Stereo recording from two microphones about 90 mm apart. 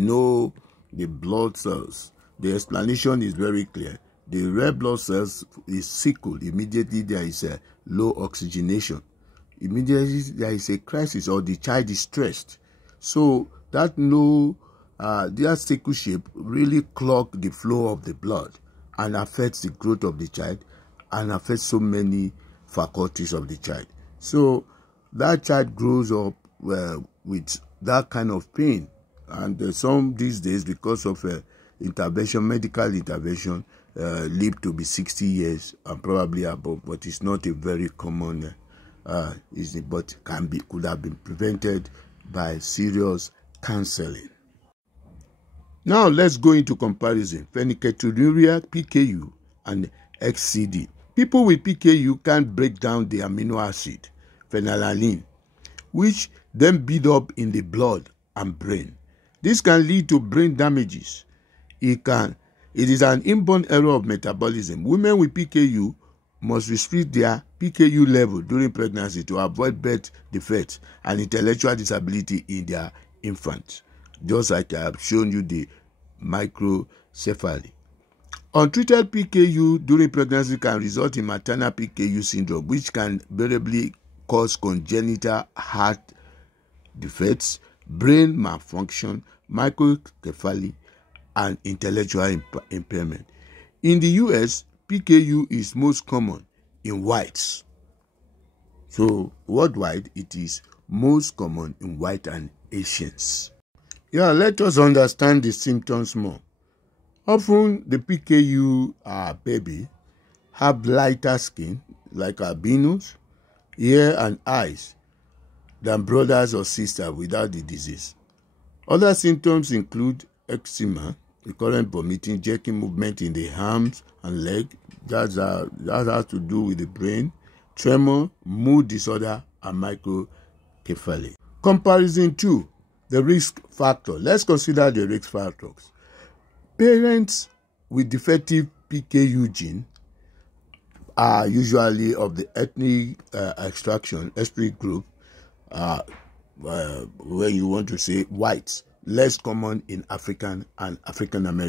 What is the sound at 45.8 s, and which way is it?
Speech, 40° left (ahead or behind).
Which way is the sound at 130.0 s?
40° left (ahead or behind).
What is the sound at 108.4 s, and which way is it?
Speech, 35° left (ahead or behind).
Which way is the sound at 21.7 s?
45° left (ahead or behind).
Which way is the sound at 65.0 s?
40° left (ahead or behind).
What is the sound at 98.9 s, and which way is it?
Speech, 40° left (ahead or behind).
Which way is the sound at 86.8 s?
55° left (ahead or behind).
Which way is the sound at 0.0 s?
40° left (ahead or behind).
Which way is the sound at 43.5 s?
40° left (ahead or behind).